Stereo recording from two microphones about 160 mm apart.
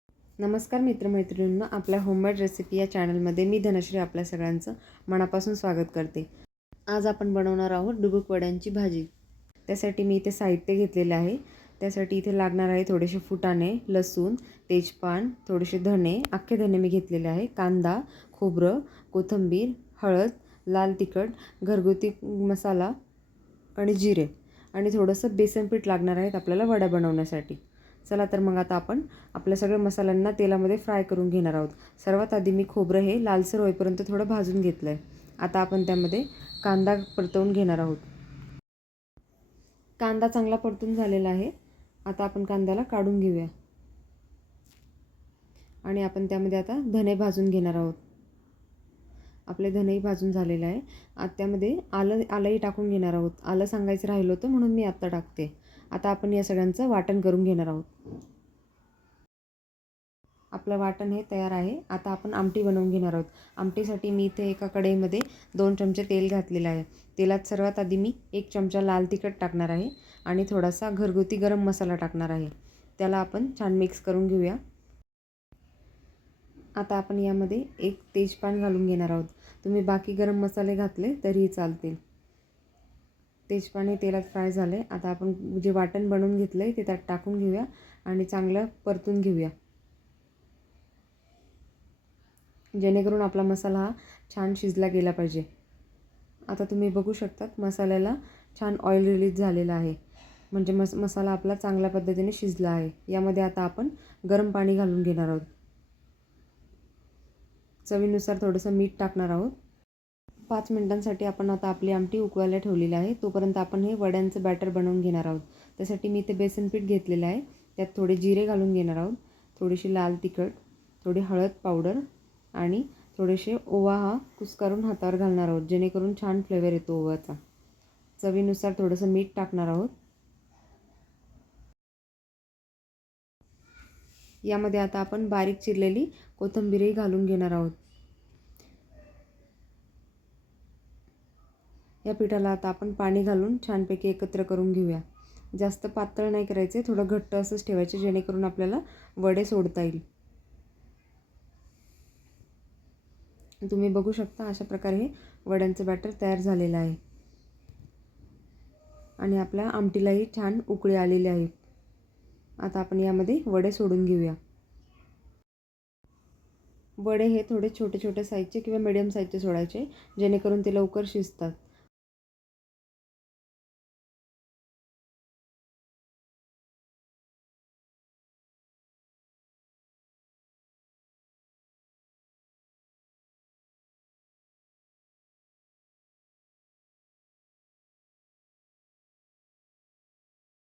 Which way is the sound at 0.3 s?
15° right (ahead or behind).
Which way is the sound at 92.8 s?
15° right (ahead or behind).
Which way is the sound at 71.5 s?
5° right (ahead or behind).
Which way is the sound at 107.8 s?
15° right (ahead or behind).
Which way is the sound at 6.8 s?
5° left (ahead or behind).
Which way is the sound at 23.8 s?
10° right (ahead or behind).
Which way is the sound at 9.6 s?
15° right (ahead or behind).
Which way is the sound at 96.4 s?
15° right (ahead or behind).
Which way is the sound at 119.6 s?
15° right (ahead or behind).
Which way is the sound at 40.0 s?
5° right (ahead or behind).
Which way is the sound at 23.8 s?
5° right (ahead or behind).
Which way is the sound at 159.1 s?
15° right (ahead or behind).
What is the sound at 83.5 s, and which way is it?
A woman's voice, 15° right (ahead or behind).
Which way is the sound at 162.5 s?
15° right (ahead or behind).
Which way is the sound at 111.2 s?
5° right (ahead or behind).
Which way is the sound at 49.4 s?
5° right (ahead or behind).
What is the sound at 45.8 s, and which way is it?
Speech, 10° right (ahead or behind).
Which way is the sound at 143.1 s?
15° right (ahead or behind).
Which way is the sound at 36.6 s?
5° right (ahead or behind).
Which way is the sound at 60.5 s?
15° right (ahead or behind).